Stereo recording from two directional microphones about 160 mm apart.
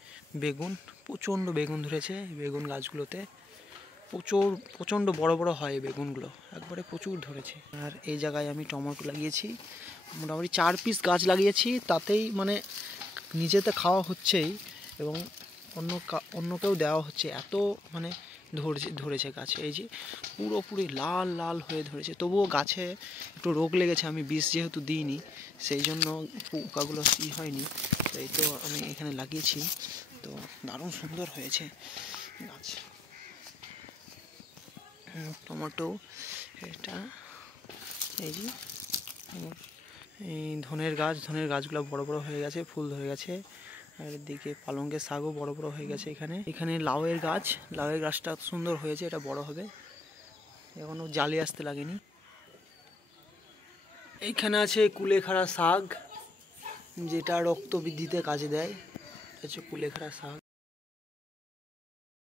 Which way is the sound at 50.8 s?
20° right (ahead or behind).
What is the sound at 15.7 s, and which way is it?
Sizzle, 10° left (ahead or behind).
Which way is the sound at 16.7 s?
5° left (ahead or behind).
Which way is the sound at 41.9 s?
10° left (ahead or behind).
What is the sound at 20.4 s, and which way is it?
Speech, 40° left (ahead or behind).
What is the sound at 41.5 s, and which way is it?
Speech, 5° right (ahead or behind).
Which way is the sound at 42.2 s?
Centre (ahead or behind).